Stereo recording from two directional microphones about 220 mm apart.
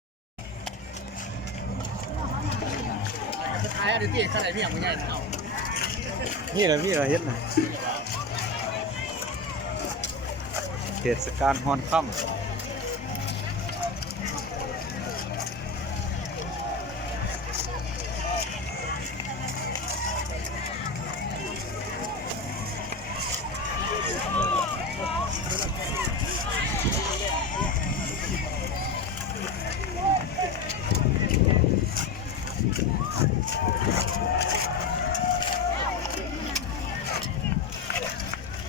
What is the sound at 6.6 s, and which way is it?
Speech, 15° right (ahead or behind).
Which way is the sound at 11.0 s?
5° right (ahead or behind).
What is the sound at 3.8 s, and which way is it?
Speech, 55° right (ahead or behind).